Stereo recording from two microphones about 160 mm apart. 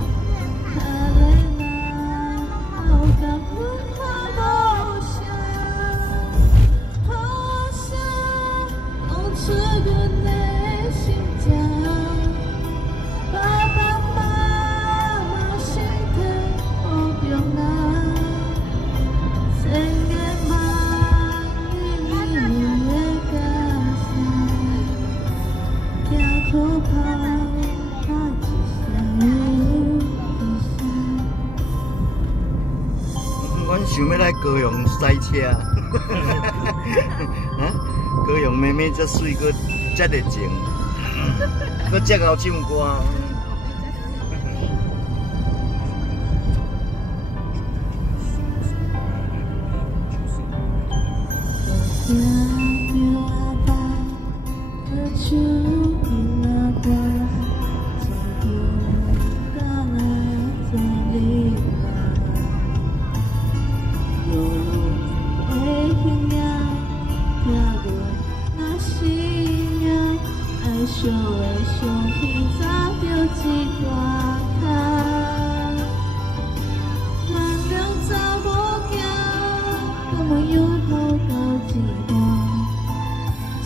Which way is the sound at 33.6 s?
70° left (ahead or behind).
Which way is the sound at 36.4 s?
65° left (ahead or behind).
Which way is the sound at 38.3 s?
60° left (ahead or behind).